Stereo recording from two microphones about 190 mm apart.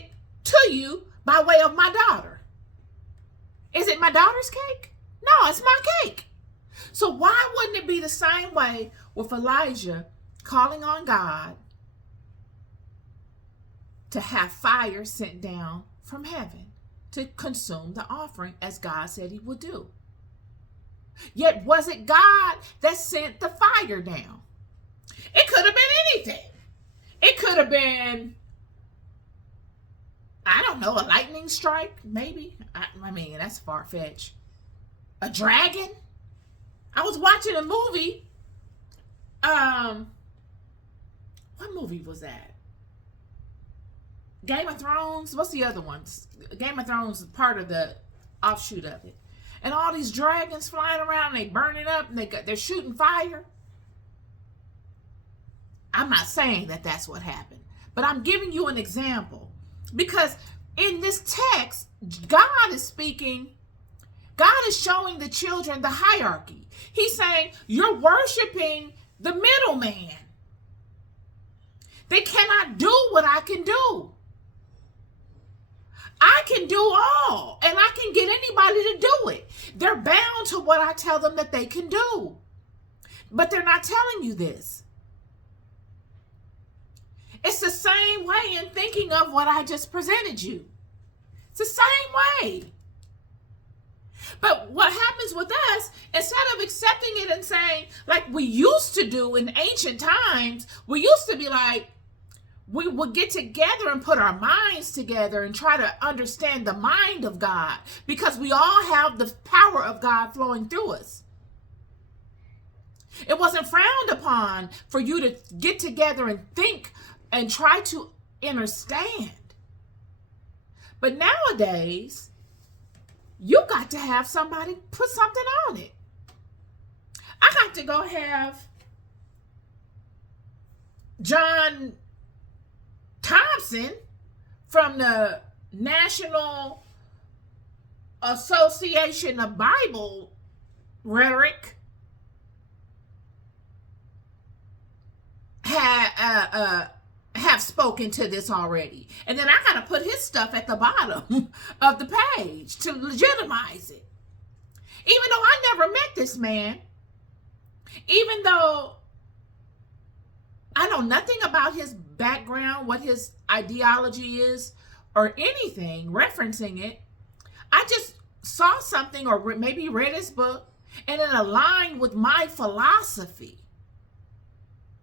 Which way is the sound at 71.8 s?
20° right (ahead or behind).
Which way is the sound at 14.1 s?
20° right (ahead or behind).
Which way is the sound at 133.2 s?
15° right (ahead or behind).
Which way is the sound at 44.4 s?
20° right (ahead or behind).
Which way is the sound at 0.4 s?
20° right (ahead or behind).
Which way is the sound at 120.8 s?
20° right (ahead or behind).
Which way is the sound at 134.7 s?
20° right (ahead or behind).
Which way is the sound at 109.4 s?
20° right (ahead or behind).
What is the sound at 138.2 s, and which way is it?
A woman's voice, 20° right (ahead or behind).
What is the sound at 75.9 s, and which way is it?
A woman's voice, 20° right (ahead or behind).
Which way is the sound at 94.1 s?
20° right (ahead or behind).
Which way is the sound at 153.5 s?
20° right (ahead or behind).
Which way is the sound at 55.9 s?
20° right (ahead or behind).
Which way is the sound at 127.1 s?
20° right (ahead or behind).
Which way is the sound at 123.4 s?
20° right (ahead or behind).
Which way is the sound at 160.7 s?
20° right (ahead or behind).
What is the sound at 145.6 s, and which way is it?
A woman's voice, 15° right (ahead or behind).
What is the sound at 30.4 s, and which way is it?
A woman's voice, 20° right (ahead or behind).